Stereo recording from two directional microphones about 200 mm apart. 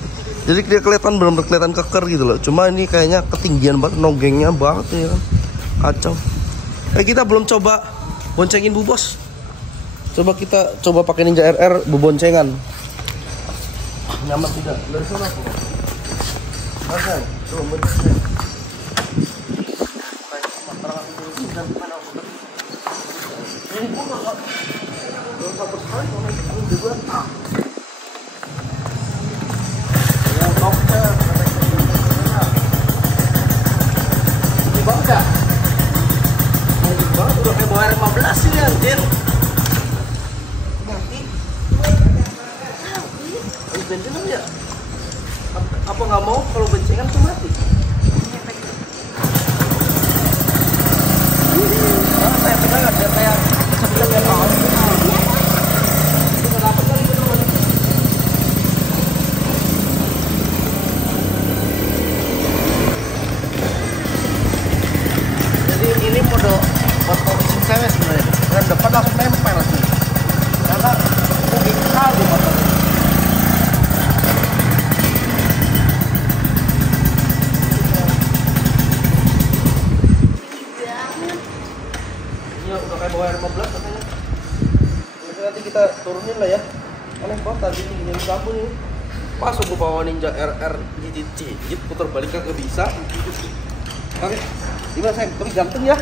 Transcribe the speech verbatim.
Jadi dia kelihatan benar-benar kelihatan keker gitu loh. Cuma ini kayaknya ketinggian banget, nonggengnya banget ya kan. Kacau. Eh kita belum coba boncengin Bu Bos. Coba kita coba pakai Ninja R R beboncengan. Nyaman tidak? Dari sana kok. Mana? Coba boncengin. Ini Bu Bos. Belum dapat sekali kalau juga. Yang topnya ini bangga. Ini banget udah kayak bawa R lima belas sih anjir. Bensin aja. Apa nggak mau kalau bencingan tuh mati? Ah, saya pegang nggak kayak sebelah kayak apa? Itu dapat kali itu teman. Jadi ini mode motor mesin saya sebenarnya. Rem depan langsung nempel sih. Karena mungkin kali motornya. R lima belas katanya. Nanti kita turunin lah ya. Aneh banget tadi tingginya sapu nih. Pas aku bawa Ninja R R jijit-jijit putar balik kagak bisa. Oke. Gimana sayang? Tapi ganteng ya.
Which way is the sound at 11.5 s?
Centre (ahead or behind).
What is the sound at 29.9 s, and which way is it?
Vehicle, 5° left (ahead or behind).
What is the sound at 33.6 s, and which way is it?
Vehicle, centre (ahead or behind).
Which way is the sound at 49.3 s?
5° left (ahead or behind).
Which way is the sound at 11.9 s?
15° right (ahead or behind).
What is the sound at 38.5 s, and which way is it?
Music, centre (ahead or behind).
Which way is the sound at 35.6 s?
5° left (ahead or behind).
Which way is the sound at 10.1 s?
45° left (ahead or behind).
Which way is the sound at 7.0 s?
20° left (ahead or behind).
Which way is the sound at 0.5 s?
15° left (ahead or behind).